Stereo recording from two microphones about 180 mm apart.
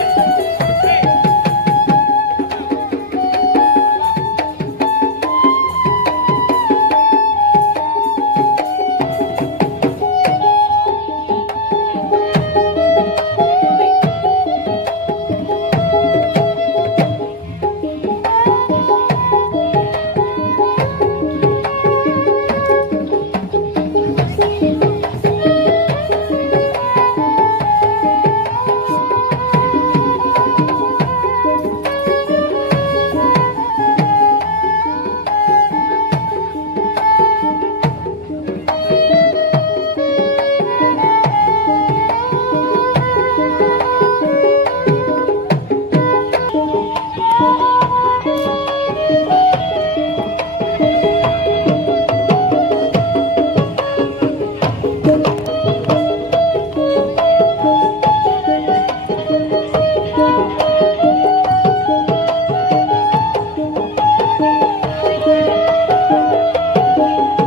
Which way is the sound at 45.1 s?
60° left (ahead or behind).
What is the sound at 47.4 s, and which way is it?
Music, 30° left (ahead or behind).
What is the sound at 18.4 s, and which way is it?
Music, 45° left (ahead or behind).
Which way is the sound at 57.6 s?
30° left (ahead or behind).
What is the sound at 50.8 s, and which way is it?
Music, 35° left (ahead or behind).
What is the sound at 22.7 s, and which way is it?
Music, 55° left (ahead or behind).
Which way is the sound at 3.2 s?
50° left (ahead or behind).